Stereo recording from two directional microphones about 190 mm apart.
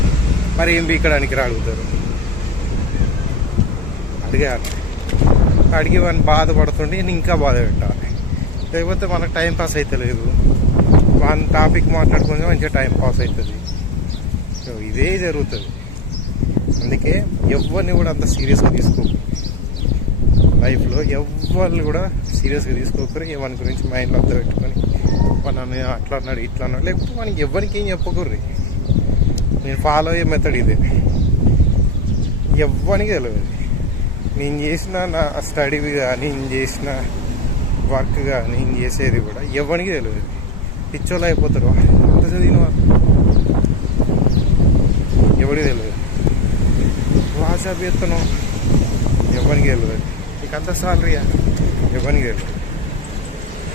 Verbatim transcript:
మరి ఏం బీకడానికి అడుగుతారు. అడిగారు, అడిగి వాడిని బాధపడుతుంటే నేను ఇంకా బాధ పెట్టాలి. లేకపోతే మనకు టైం పాస్ అవుతలేదు. వన్ టాపిక్ మాట్లాడుకుంటే మంచిగా టైం పాస్ అవుతుంది. సో ఇదే జరుగుతుంది. అందుకే ఎవరిని కూడా అంత సీరియస్గా తీసుకోకు. లైఫ్లో ఎవరిని కూడా సీరియస్గా తీసుకోకరు. ఏమని గురించి మైండ్లో అర్థం పెట్టుకొని మనని అట్లా అన్నాడు ఇట్లా అన్నాడు, లేకపోతే మనకి ఎవరికి ఏం చెప్పకూర్రి. నేను ఫాలో అయ్యే మెథడ్ ఇదే. ఎవరికి తెలియదు. నేను చేసిన నా స్టడీ కానీ, నేను చేసిన వర్క్ కానీ, నేను చేసేది కూడా ఎవరికి తెలియదు. పిచ్చోళ్ళు అయిపోతారు. అంత చదివిన ఎవరికి తెలియదు. వాట్సాప్ చేస్తున్నావు ఎవరికి తెలియదు. నీకు అంత సాలరీయా ఎవరికి తెలియదు.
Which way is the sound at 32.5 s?
15° left (ahead or behind).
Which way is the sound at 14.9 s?
15° left (ahead or behind).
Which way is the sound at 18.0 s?
15° left (ahead or behind).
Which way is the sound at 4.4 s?
10° left (ahead or behind).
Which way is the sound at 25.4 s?
10° left (ahead or behind).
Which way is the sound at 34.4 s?
15° left (ahead or behind).